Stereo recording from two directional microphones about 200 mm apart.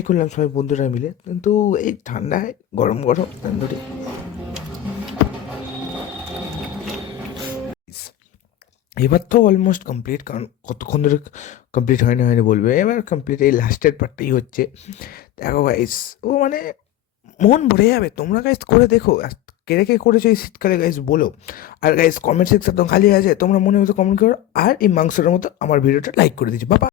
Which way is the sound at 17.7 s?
55° left (ahead or behind).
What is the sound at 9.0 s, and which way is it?
Speech, 45° left (ahead or behind).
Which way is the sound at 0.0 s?
40° left (ahead or behind).